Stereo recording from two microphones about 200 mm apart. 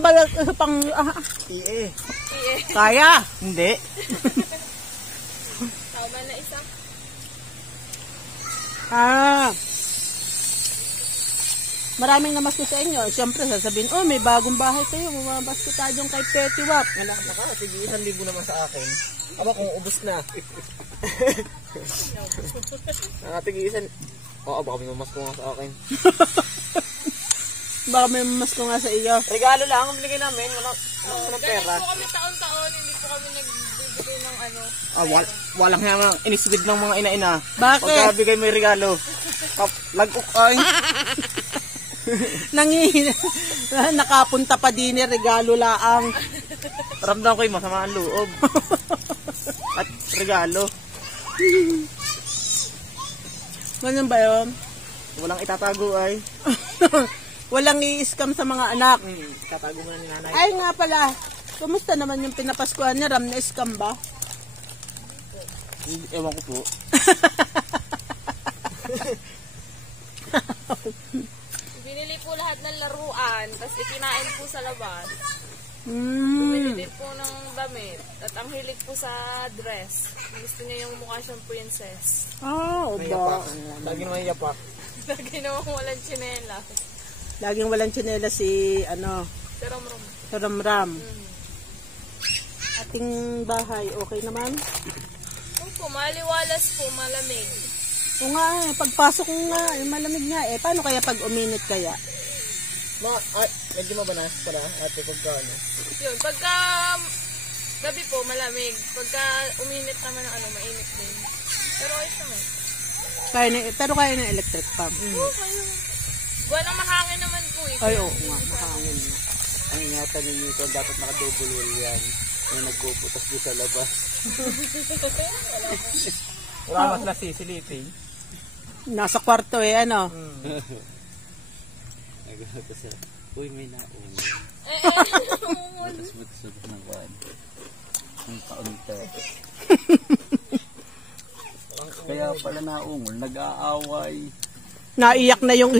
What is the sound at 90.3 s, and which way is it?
Speech, 5° left (ahead or behind).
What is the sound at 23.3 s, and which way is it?
Speech, centre (ahead or behind).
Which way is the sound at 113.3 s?
5° left (ahead or behind).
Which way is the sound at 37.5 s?
Centre (ahead or behind).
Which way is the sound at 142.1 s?
15° right (ahead or behind).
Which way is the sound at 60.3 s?
15° left (ahead or behind).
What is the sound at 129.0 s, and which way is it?
Speech, 5° right (ahead or behind).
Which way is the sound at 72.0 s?
30° left (ahead or behind).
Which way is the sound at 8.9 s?
10° left (ahead or behind).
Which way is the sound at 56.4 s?
Centre (ahead or behind).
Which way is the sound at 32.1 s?
35° left (ahead or behind).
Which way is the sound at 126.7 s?
5° right (ahead or behind).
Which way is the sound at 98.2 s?
5° left (ahead or behind).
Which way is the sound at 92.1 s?
55° right (ahead or behind).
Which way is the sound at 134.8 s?
10° right (ahead or behind).